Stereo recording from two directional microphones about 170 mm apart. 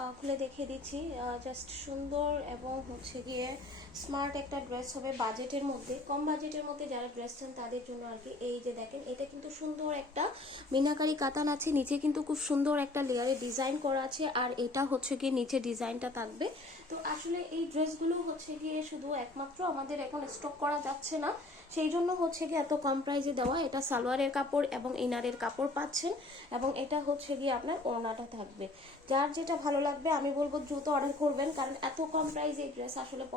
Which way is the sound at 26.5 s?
35° right (ahead or behind).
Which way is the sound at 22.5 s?
20° right (ahead or behind).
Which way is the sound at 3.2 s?
25° right (ahead or behind).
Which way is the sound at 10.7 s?
25° right (ahead or behind).